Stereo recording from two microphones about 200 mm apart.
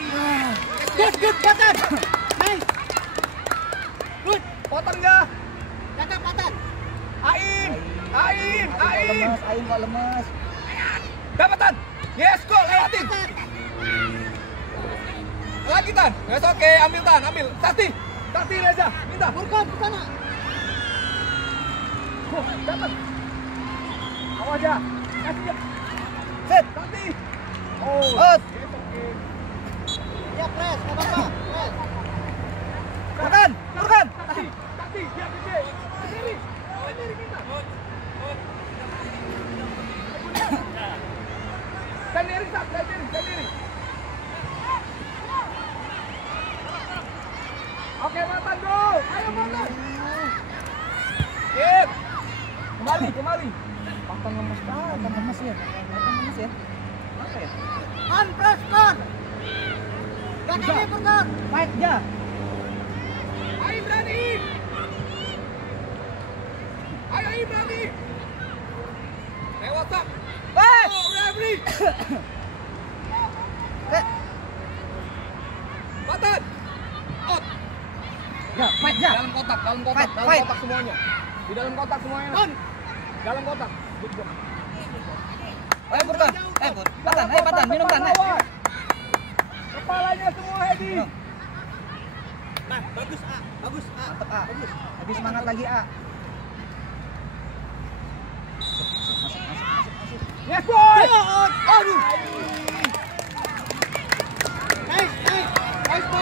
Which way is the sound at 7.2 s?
35° right (ahead or behind).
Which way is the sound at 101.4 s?
55° right (ahead or behind).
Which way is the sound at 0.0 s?
45° right (ahead or behind).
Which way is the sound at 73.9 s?
50° right (ahead or behind).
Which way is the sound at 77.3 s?
55° right (ahead or behind).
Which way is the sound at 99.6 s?
30° left (ahead or behind).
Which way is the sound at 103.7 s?
50° right (ahead or behind).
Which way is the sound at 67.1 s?
50° right (ahead or behind).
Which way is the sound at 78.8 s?
50° right (ahead or behind).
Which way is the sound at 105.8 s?
50° right (ahead or behind).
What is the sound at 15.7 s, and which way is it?
Speech, 50° right (ahead or behind).